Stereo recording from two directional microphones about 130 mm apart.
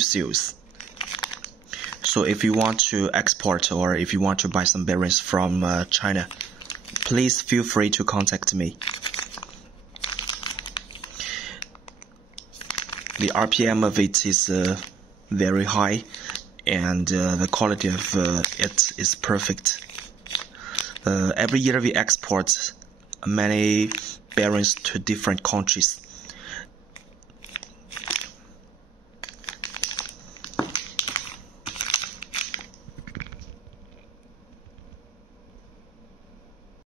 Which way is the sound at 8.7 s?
40° left (ahead or behind).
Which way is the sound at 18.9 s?
Centre (ahead or behind).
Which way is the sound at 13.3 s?
Centre (ahead or behind).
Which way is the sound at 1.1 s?
40° left (ahead or behind).